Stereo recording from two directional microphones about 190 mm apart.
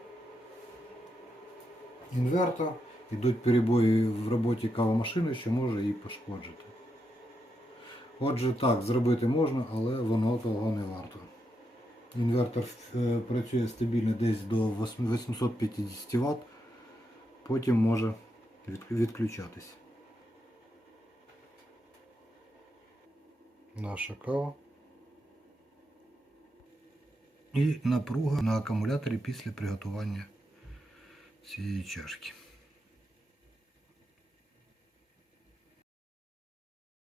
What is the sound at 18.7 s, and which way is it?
Speech, 15° left (ahead or behind).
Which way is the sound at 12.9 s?
35° left (ahead or behind).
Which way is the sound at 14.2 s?
25° left (ahead or behind).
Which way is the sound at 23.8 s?
5° right (ahead or behind).